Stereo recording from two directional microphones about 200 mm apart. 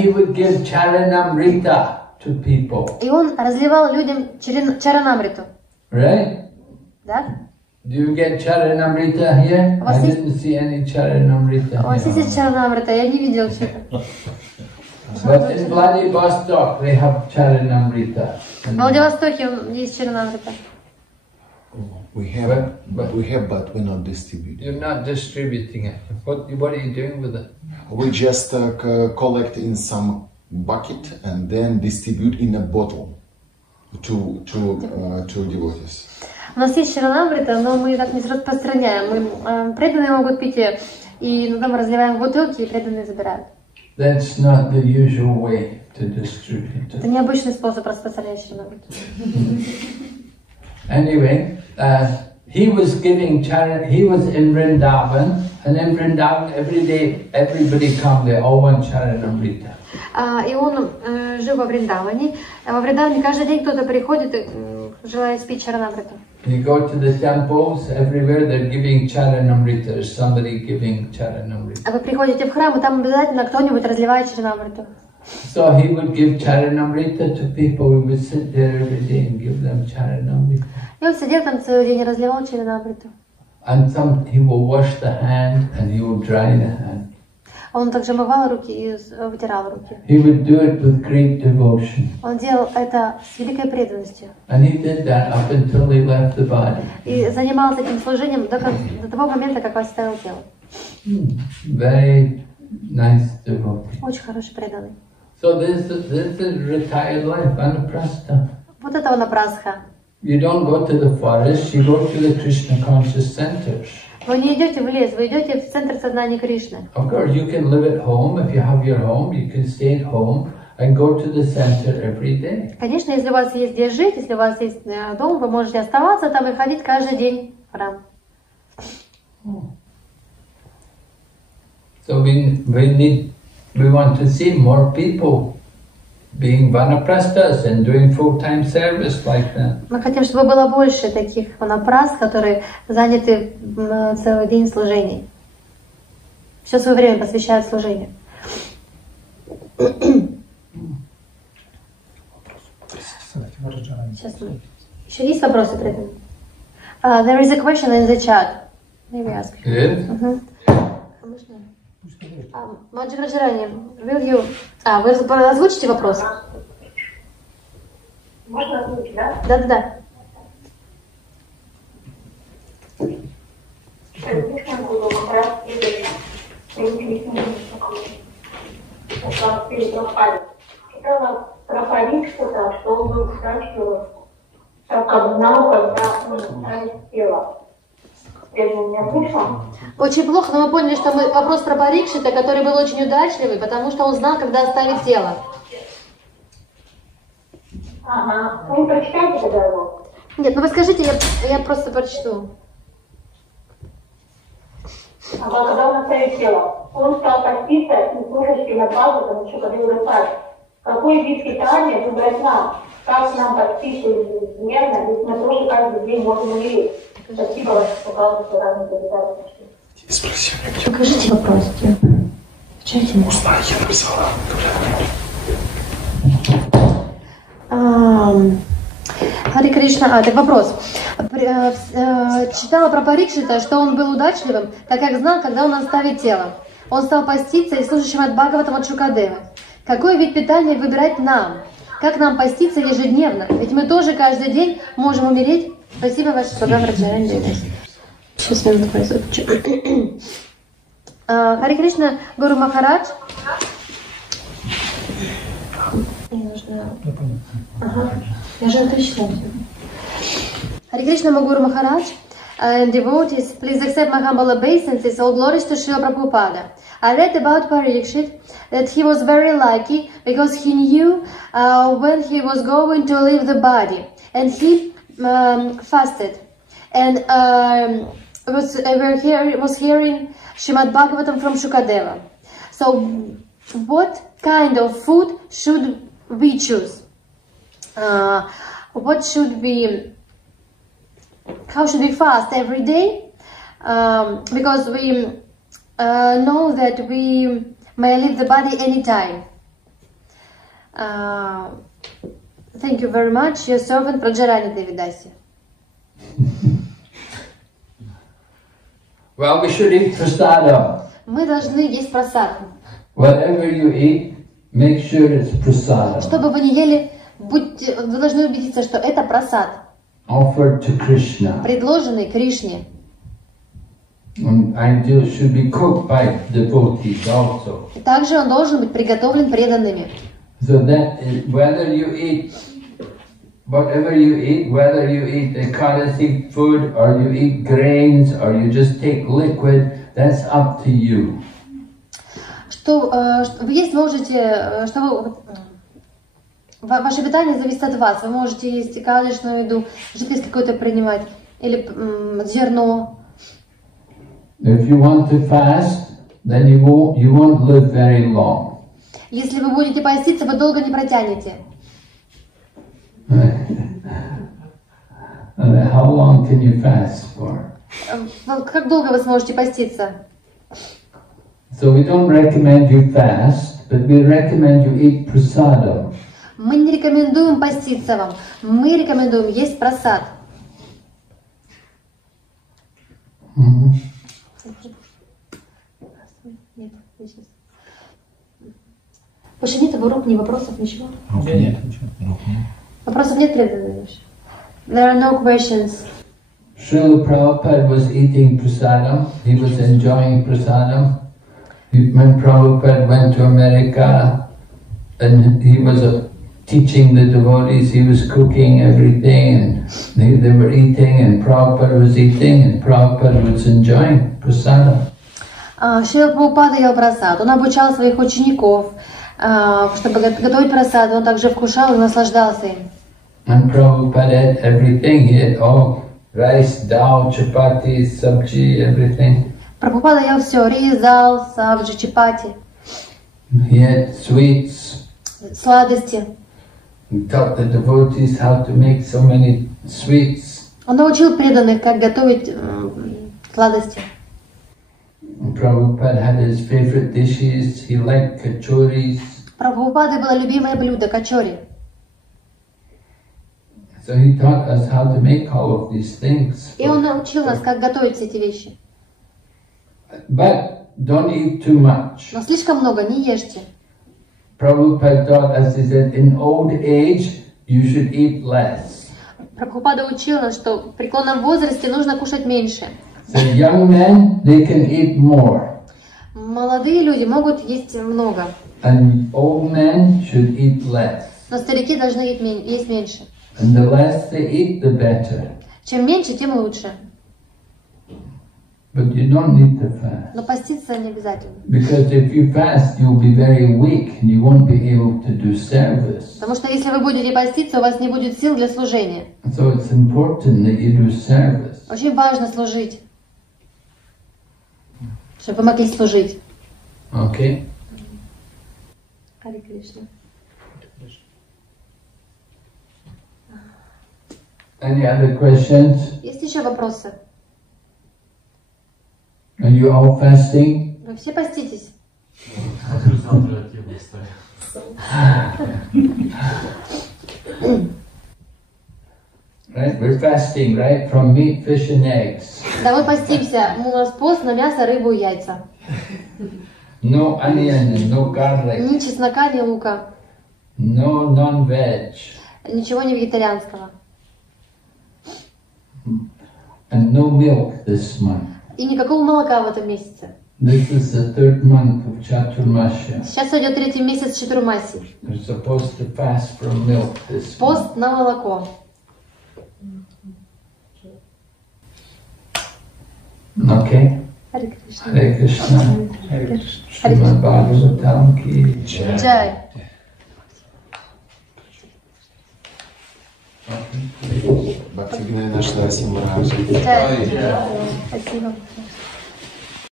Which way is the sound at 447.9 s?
Centre (ahead or behind).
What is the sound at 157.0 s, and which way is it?
A man's voice, 10° right (ahead or behind).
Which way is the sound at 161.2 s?
15° right (ahead or behind).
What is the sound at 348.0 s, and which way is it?
A woman's voice, 20° right (ahead or behind).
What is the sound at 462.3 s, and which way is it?
A woman's voice, 20° right (ahead or behind).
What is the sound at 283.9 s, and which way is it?
A woman's voice, 15° right (ahead or behind).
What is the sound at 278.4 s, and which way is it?
A woman's voice, 15° right (ahead or behind).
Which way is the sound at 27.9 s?
30° right (ahead or behind).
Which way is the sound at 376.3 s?
20° right (ahead or behind).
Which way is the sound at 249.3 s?
20° right (ahead or behind).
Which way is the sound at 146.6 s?
10° right (ahead or behind).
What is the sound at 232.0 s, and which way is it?
A woman's voice, 15° right (ahead or behind).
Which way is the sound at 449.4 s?
20° right (ahead or behind).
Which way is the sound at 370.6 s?
20° right (ahead or behind).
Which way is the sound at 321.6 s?
20° right (ahead or behind).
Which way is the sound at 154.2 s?
10° right (ahead or behind).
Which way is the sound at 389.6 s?
25° right (ahead or behind).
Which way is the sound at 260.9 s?
15° right (ahead or behind).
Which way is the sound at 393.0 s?
20° right (ahead or behind).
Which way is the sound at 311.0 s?
20° right (ahead or behind).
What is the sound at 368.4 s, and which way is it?
A woman's voice, 20° right (ahead or behind).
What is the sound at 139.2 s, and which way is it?
A man's voice, 10° right (ahead or behind).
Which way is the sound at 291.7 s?
15° right (ahead or behind).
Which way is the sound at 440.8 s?
20° right (ahead or behind).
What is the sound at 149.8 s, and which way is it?
A man's voice, 15° right (ahead or behind).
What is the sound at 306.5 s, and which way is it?
Heart sounds, 20° right (ahead or behind).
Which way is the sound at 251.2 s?
15° right (ahead or behind).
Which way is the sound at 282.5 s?
15° right (ahead or behind).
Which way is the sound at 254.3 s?
15° right (ahead or behind).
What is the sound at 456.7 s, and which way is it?
A woman's voice, 25° right (ahead or behind).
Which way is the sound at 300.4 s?
15° right (ahead or behind).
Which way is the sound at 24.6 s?
5° left (ahead or behind).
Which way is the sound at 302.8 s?
15° right (ahead or behind).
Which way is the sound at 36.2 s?
10° right (ahead or behind).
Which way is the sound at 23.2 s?
35° right (ahead or behind).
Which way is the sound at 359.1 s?
20° right (ahead or behind).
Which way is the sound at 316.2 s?
20° right (ahead or behind).